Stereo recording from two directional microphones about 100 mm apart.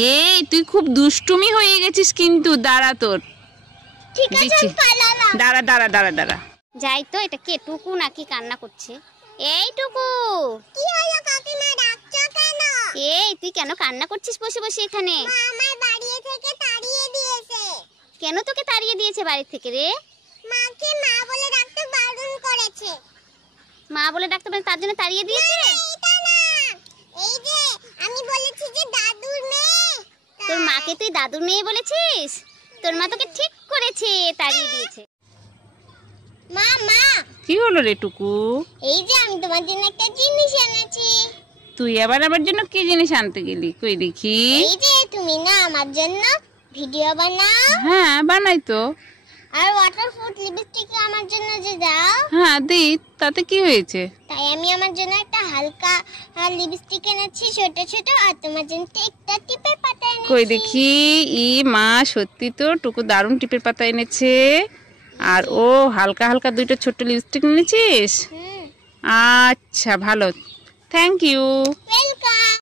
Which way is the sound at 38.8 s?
60° left (ahead or behind).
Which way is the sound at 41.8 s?
15° right (ahead or behind).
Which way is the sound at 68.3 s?
40° left (ahead or behind).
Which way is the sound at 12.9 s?
5° right (ahead or behind).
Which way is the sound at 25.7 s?
35° left (ahead or behind).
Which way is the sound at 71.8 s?
65° left (ahead or behind).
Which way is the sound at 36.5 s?
60° left (ahead or behind).